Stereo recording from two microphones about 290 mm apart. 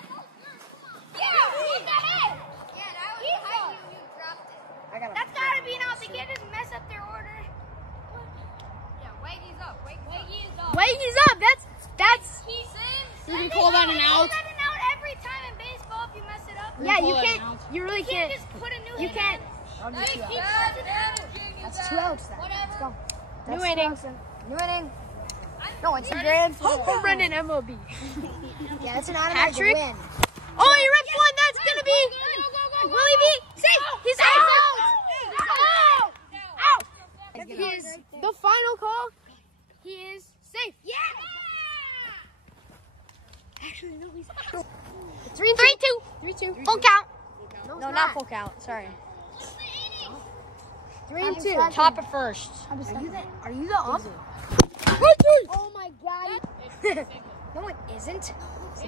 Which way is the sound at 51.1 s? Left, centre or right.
Centre.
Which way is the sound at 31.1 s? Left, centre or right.
Centre.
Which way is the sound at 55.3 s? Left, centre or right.
Centre.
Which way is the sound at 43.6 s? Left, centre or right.
Centre.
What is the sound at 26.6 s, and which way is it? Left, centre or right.
Speech, centre.